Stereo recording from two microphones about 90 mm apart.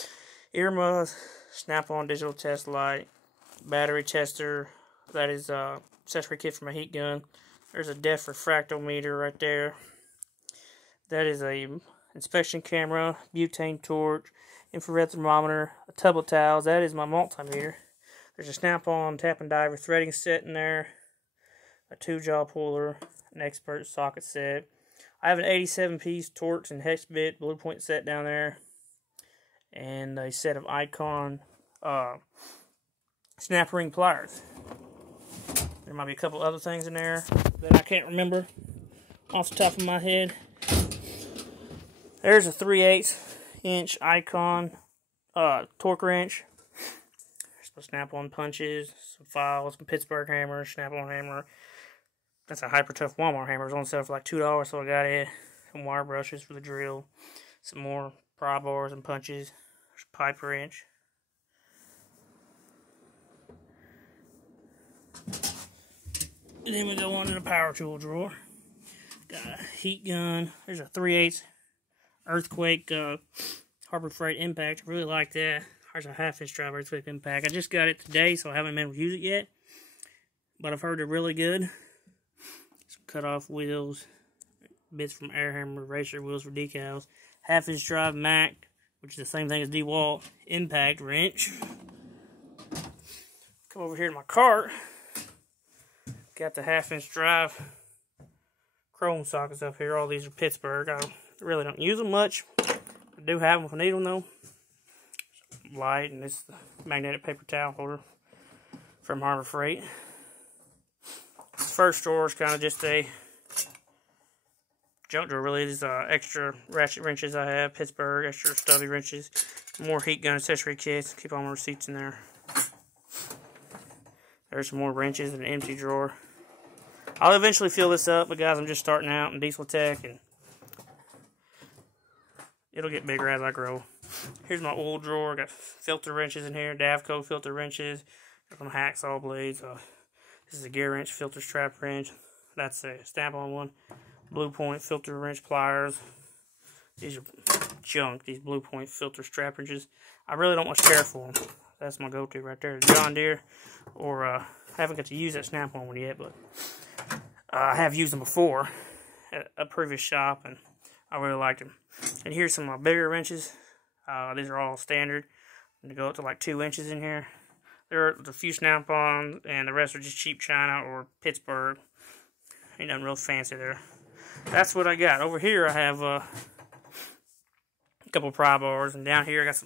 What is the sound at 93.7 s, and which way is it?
Speech, 10° right (ahead or behind).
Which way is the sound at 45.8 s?
25° right (ahead or behind).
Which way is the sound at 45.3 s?
50° right (ahead or behind).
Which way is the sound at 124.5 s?
5° right (ahead or behind).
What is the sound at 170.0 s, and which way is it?
Speech, 25° right (ahead or behind).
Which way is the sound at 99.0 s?
25° right (ahead or behind).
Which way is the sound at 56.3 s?
5° left (ahead or behind).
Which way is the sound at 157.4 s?
30° right (ahead or behind).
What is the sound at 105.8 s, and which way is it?
Speech, 30° right (ahead or behind).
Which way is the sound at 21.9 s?
5° left (ahead or behind).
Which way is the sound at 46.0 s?
50° right (ahead or behind).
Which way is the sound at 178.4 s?
20° right (ahead or behind).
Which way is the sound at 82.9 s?
5° right (ahead or behind).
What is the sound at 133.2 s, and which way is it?
Speech, 10° right (ahead or behind).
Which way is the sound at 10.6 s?
5° left (ahead or behind).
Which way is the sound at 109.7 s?
35° right (ahead or behind).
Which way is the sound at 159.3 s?
20° right (ahead or behind).